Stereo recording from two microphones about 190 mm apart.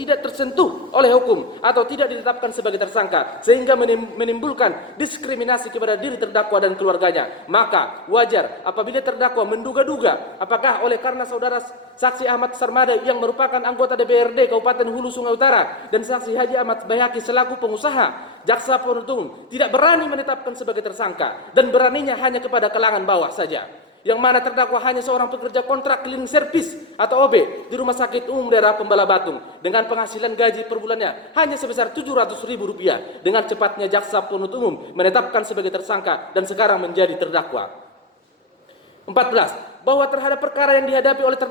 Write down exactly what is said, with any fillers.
tidak tersentuh oleh hukum atau tidak ditetapkan sebagai tersangka sehingga menimbulkan diskriminasi kepada diri terdakwa dan keluarganya, maka wajar apabila terdakwa menduga-duga apakah oleh karena saudara saksi Ahmad Sarmada yang merupakan anggota D P R D Kabupaten Hulu Sungai Utara dan saksi Haji Ahmad Bayhaqi selaku pengusaha, jaksa penuntut umum tidak berani menetapkan sebagai tersangka dan beraninya hanya kepada kalangan bawah saja, yang mana terdakwa hanya seorang pekerja kontrak cleaning service atau O B di Rumah Sakit Umum Daerah Pembala Batung dengan penghasilan gaji per bulannya hanya sebesar tujuh ratus ribu rupiah. Dengan cepatnya jaksa penuntut umum menetapkan sebagai tersangka dan sekarang menjadi terdakwa. empat belas. Bahwa terhadap perkara yang dihadapi oleh terdakwa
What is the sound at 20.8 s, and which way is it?
A man's voice, 25° left (ahead or behind).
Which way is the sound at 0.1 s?
25° left (ahead or behind).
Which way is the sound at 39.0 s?
25° left (ahead or behind).